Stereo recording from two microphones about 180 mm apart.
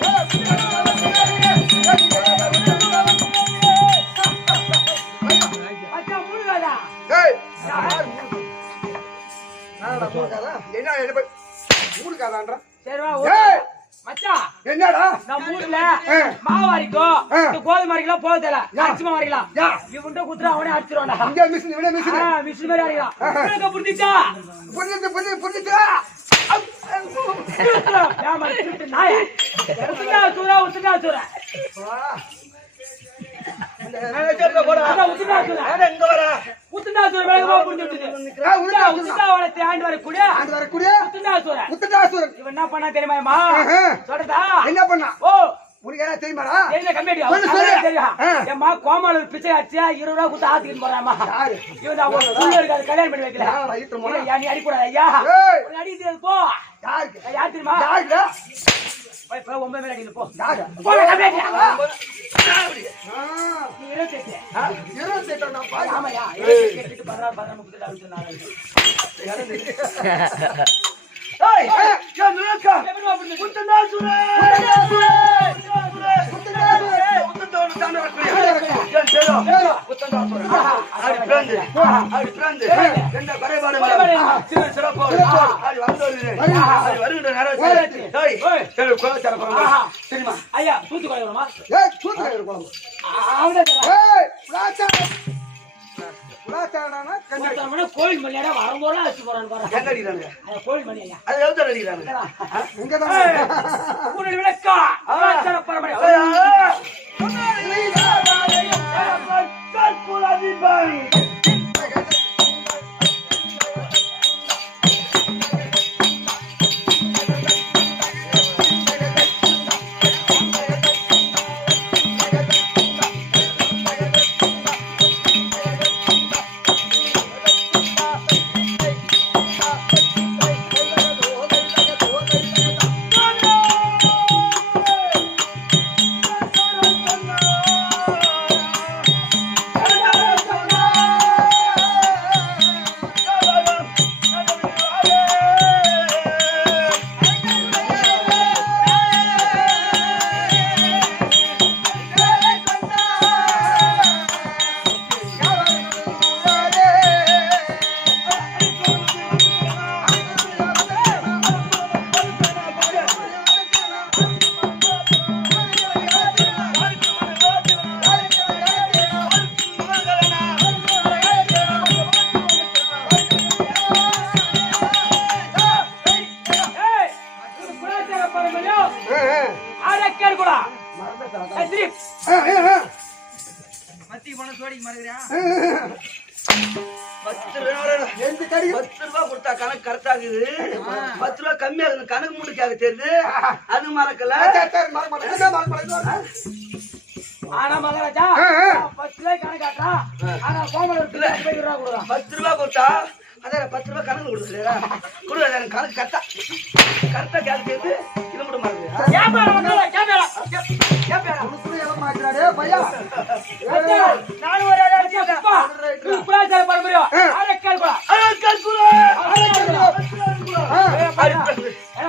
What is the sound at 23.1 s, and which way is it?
Speech, 5° right (ahead or behind).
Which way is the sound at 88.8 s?
5° right (ahead or behind).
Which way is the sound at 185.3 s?
15° left (ahead or behind).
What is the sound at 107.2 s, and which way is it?
Music, centre (ahead or behind).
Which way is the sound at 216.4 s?
10° right (ahead or behind).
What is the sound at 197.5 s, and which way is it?
A man's voice, 20° left (ahead or behind).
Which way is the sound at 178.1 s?
10° right (ahead or behind).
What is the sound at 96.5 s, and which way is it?
Speech, 15° left (ahead or behind).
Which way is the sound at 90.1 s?
20° right (ahead or behind).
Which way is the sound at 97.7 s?
35° right (ahead or behind).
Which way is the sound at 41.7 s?
15° left (ahead or behind).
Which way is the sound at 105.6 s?
10° right (ahead or behind).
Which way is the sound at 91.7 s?
20° left (ahead or behind).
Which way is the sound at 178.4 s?
Centre (ahead or behind).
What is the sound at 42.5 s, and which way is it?
A man's voice, 10° right (ahead or behind).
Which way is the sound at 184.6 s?
Centre (ahead or behind).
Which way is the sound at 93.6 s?
20° left (ahead or behind).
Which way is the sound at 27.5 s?
55° right (ahead or behind).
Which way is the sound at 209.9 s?
Centre (ahead or behind).